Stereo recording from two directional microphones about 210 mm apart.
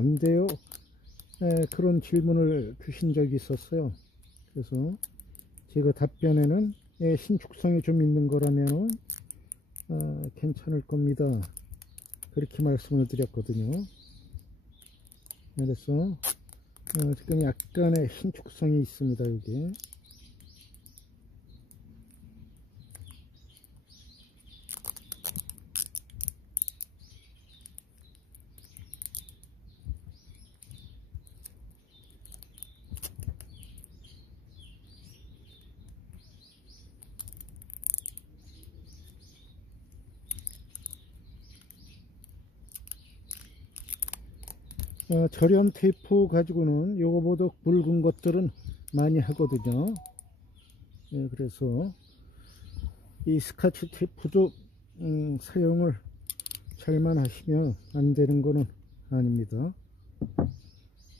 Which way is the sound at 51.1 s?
55° left (ahead or behind).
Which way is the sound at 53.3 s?
50° left (ahead or behind).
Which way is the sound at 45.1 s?
40° left (ahead or behind).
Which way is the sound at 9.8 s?
40° left (ahead or behind).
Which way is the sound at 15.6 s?
45° left (ahead or behind).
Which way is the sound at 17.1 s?
40° left (ahead or behind).